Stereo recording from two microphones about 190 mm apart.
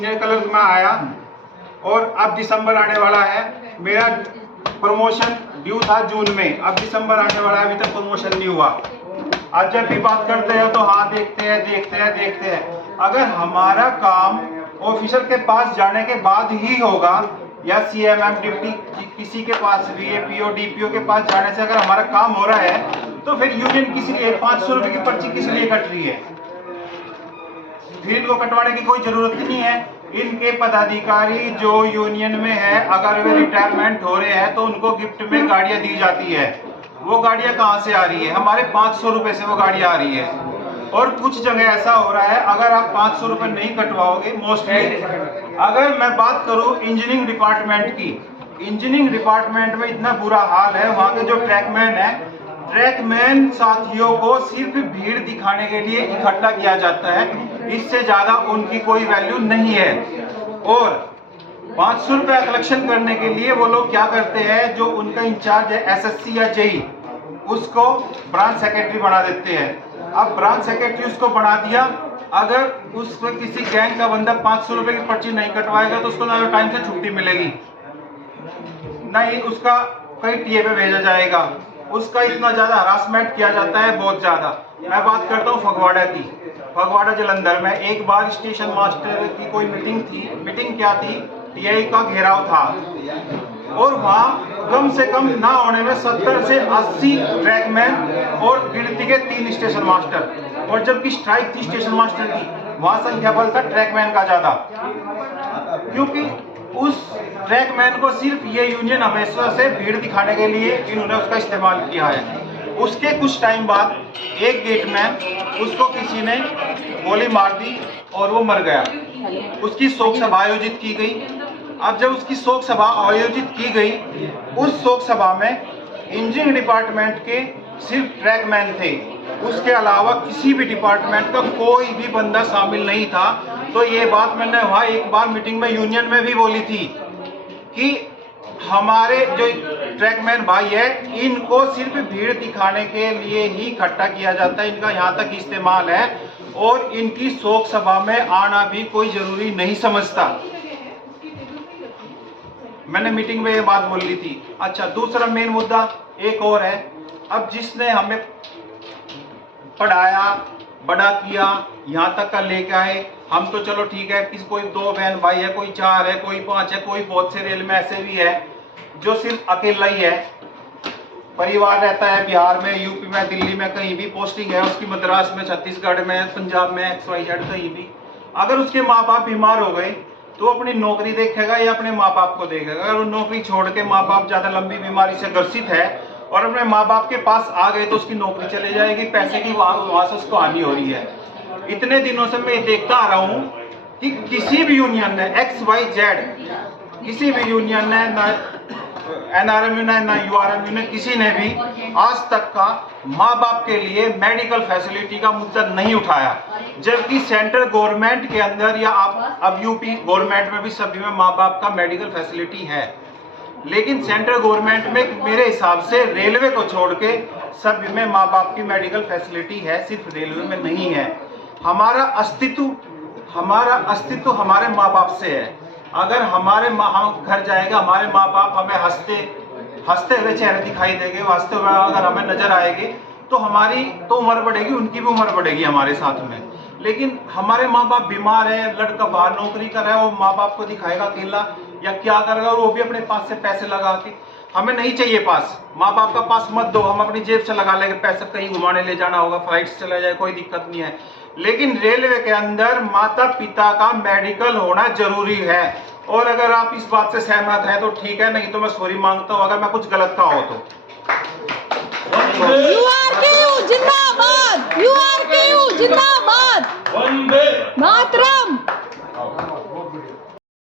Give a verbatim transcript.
Colour में आया और अब दिसंबर आने वाला है। मेरा प्रमोशन ड्यू था जून में, अब दिसंबर आने वाला है, अभी तक प्रमोशन नहीं हुआ। आज जब भी बात करते हैं तो हाँ देखते हैं देखते हैं देखते हैं। अगर हमारा काम ऑफिसर के पास जाने के बाद ही होगा या सीएमएम डिप्टी किसी के पास वीएपीओ डीपीओ के पास जाने से अगर हमारा काम हो रहा है तो फिर यूनियन किस लिए पाँच सौ रुपये की पर्ची किस लिए कट रही है? फिर इनको कटवाने की कोई जरूरत नहीं है। इनके पदाधिकारी जो यूनियन में है अगर वे रिटायरमेंट हो रहे हैं तो उनको गिफ्ट में गाड़ियां दी जाती है। वो गाड़ियां कहाँ से आ रही है? हमारे पाँच सौ रुपये से वो गाड़ियां आ रही है। और कुछ जगह ऐसा हो रहा है अगर आप पाँच सौ रुपये नहीं कटवाओगे, मोस्टली अगर मैं बात करूँ इंजीनियरिंग डिपार्टमेंट की, इंजीनियरिंग डिपार्टमेंट में इतना बुरा हाल है। वहाँ के जो ट्रैकमैन है, ट्रैकमैन साथियों को सिर्फ भीड़ दिखाने के लिए इकट्ठा किया जाता है, इससे ज्यादा उनकी कोई वैल्यू नहीं है। और पाँच सौ रुपया कलेक्शन करने के लिए वो लोग क्या करते हैं, जो उनका इंचार्ज है एसएससी या जेई, उसको ब्रांच सेक्रेटरी बना देते हैं। अब ब्रांच सेक्रेटरी उसको बना दिया, अगर उस किसी गैंग का बंदा पाँच सौ रुपये की पर्ची नहीं कटवाएगा तो उसको ना टाइम से छुट्टी मिलेगी, नहीं उसका कई टीए पे भेजा जाएगा। उसका इतना ज्यादा हरासमेंट किया जाता है, बहुत ज्यादा। मैं बात करता हूँ फगवाड़ा की, फगवाड़ा जलंधर में एक बार स्टेशन मास्टर की कोई मीटिंग थी। मीटिंग क्या थी? टीआई का घेराव था और वहाँ कम से कम ना होने में सत्तर से अस्सी ट्रैकमैन और गिनती के तीन स्टेशन मास्टर। और जबकि स्ट्राइक थी स्टेशन मास्टर की, वहाँ संख्या बल था ट्रैकमैन का ज्यादा, क्योंकि उस ट्रैकमैन को सिर्फ ये यूनियन हमेशा से भीड़ दिखाने के लिए इन्होंने उसका इस्तेमाल किया है। उसके कुछ टाइम बाद एक गेटमैन, उसको किसी ने गोली मार दी और वो मर गया। उसकी शोक सभा आयोजित की गई। अब जब उसकी शोक सभा आयोजित की गई, उस शोक सभा में इंजीनियरिंग डिपार्टमेंट के सिर्फ ट्रैकमैन थे, उसके अलावा किसी भी डिपार्टमेंट का कोई भी बंदा शामिल नहीं था। तो ये बात मैंने वहाँ एक बार मीटिंग में यूनियन में भी बोली थी कि हमारे जो ट्रैकमैन भाई है इनको सिर्फ भीड़ दिखाने के लिए ही इकट्ठा किया जाता है, इनका यहाँ तक इस्तेमाल है और इनकी शोक सभा में आना भी कोई जरूरी नहीं समझता। मैंने मीटिंग में ये बात बोल ली थी। अच्छा, दूसरा मेन मुद्दा एक और है। अब जिसने हमें पढ़ाया, बड़ा किया, यहाँ तक का लेके आए, हम तो चलो ठीक है, किसी कोई दो बहन भाई है, कोई चार है, कोई पांच है, कोई बहुत से रेल में ऐसे भी है जो सिर्फ अकेला ही है, परिवार रहता है बिहार में, यूपी में, दिल्ली में, कहीं भी पोस्टिंग है उसकी, मद्रास में, छत्तीसगढ़ में, पंजाब में, एक्स वाई जेड कहीं भी। अगर उसके माँ बाप बीमार हो गए तो अपनी नौकरी देखेगा या अपने माँ बाप को देखेगा? अगर वो नौकरी छोड़ के माँ बाप ज्यादा लंबी बीमारी से ग्रसित है और अपने माँ बाप के पास आ गए तो उसकी नौकरी चले जाएगी, पैसे की वहां से उसको हानि हो रही है। इतने दिनों से मैं देखता आ रहा हूँ कि किसी भी यूनियन ने, एक्स वाई जेड, किसी भी यूनियन ने, ना एनआरएमयू ने, ना यूआरएमयू ने, किसी ने भी आज तक का माँ बाप के लिए मेडिकल फैसिलिटी का मुद्दा नहीं उठाया। जबकि सेंट्रल गवर्नमेंट के अंदर या आप अब यूपी गवर्नमेंट में भी सभी में माँ बाप का मेडिकल फैसिलिटी है, लेकिन सेंट्रल गवर्नमेंट में मेरे हिसाब से रेलवे को छोड़ के सभी में माँ बाप की मेडिकल फैसिलिटी है, सिर्फ रेलवे में नहीं है। हमारा अस्तित्व हमारा अस्तित्व हमारे माँ बाप से है। अगर हमारे माँ, हम घर जाएगा, हमारे माँ बाप हमें हंसते हंसते हुए चेहरे दिखाई देंगे, हंसते हुए अगर हमें नजर आएंगे तो हमारी तो उम्र बढ़ेगी, उनकी भी उम्र बढ़ेगी हमारे साथ में। लेकिन हमारे माँ बाप बीमार है, लड़का बाहर नौकरी कर रहा है, वो माँ बाप को दिखाएगा अकेला या क्या करेगा? और वो भी अपने पास से पैसे लगा के। हमें नहीं चाहिए पास, माँ बाप का पास मत दो, हम अपनी जेब से लगा लेंगे पैसे, कहीं घुमाने ले जाना होगा, फ्लाइट से चला जाए, कोई दिक्कत नहीं है। लेकिन रेलवे के अंदर माता पिता का मेडिकल होना जरूरी है। और अगर आप इस बात से सहमत हैं तो ठीक है, नहीं तो मैं सॉरी मांगता हूँ अगर मैं कुछ गलत कहा हो तो। यूआरपीयू जिंदाबाद, यूआरपीयू जिंदाबाद, वंदे मातरम।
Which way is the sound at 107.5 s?
10° right (ahead or behind).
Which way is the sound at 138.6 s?
5° right (ahead or behind).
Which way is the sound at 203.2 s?
5° right (ahead or behind).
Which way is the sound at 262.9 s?
15° right (ahead or behind).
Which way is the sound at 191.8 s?
10° right (ahead or behind).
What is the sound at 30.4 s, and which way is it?
A man's voice, 10° right (ahead or behind).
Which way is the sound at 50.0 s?
10° right (ahead or behind).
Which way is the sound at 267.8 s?
20° right (ahead or behind).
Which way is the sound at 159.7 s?
10° right (ahead or behind).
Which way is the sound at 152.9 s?
5° right (ahead or behind).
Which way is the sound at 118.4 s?
Centre (ahead or behind).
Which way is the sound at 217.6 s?
10° right (ahead or behind).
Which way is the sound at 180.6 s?
15° right (ahead or behind).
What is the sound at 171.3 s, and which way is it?
Speech, 10° right (ahead or behind).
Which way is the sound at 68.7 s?
10° right (ahead or behind).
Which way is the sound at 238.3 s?
10° right (ahead or behind).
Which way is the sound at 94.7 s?
15° right (ahead or behind).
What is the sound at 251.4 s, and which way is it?
A man's voice, centre (ahead or behind).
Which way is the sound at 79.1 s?
10° right (ahead or behind).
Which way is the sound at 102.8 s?
10° right (ahead or behind).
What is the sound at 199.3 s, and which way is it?
A man's voice, 5° right (ahead or behind).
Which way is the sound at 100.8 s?
10° right (ahead or behind).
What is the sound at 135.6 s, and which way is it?
A man's voice, 5° right (ahead or behind).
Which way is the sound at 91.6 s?
10° right (ahead or behind).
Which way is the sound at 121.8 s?
Centre (ahead or behind).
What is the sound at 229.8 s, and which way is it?
Speech, 15° right (ahead or behind).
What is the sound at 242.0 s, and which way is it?
Speech, 10° right (ahead or behind).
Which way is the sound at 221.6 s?
5° right (ahead or behind).